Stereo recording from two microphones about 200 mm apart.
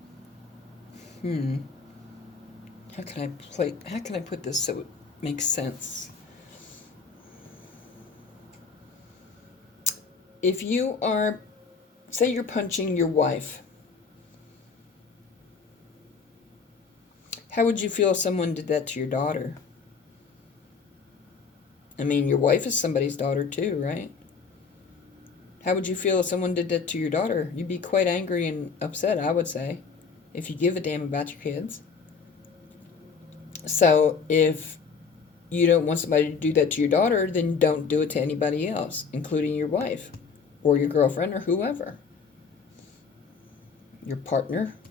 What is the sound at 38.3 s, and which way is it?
Speech, 40° left (ahead or behind).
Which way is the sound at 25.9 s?
40° left (ahead or behind).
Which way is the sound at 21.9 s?
40° left (ahead or behind).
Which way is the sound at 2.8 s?
35° left (ahead or behind).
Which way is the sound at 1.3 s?
50° left (ahead or behind).